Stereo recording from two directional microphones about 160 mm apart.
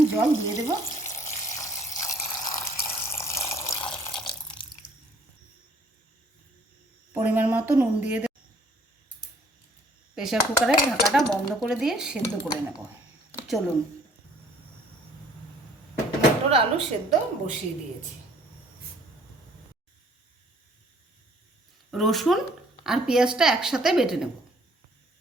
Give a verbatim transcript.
জল দিয়ে দেব। পরিমাণ মতো নুন দিয়ে দেব। প্রেসার কুকারের ঢাকাটা বন্ধ করে দিয়ে সেদ্ধ করে নেব। চলুন, মটর আলু সেদ্ধ বসিয়ে দিয়েছি। রসুন আর পেঁয়াজটা একসাথে বেটে নেব।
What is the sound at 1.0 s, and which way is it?
Water, 20° left (ahead or behind).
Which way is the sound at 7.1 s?
15° right (ahead or behind).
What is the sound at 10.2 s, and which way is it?
Speech, centre (ahead or behind).